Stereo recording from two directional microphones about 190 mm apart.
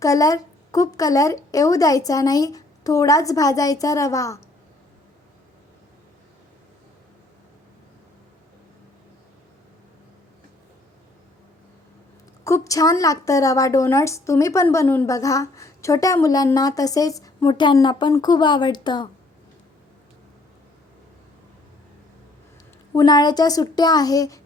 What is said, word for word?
Colour खूप colour येऊ द्यायचा नाही, थोडाच भाजायचा रवा. खूप छान लागतं रवा डोनट्स. तुम्ही पण बनवून बघा. छोट्या मुलांना तसेच मोठ्यांना पण खूप आवडतं. उन्हाळ्याच्या सुट्ट्या आहे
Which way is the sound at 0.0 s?
15° left (ahead or behind).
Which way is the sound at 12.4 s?
15° left (ahead or behind).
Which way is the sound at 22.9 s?
20° left (ahead or behind).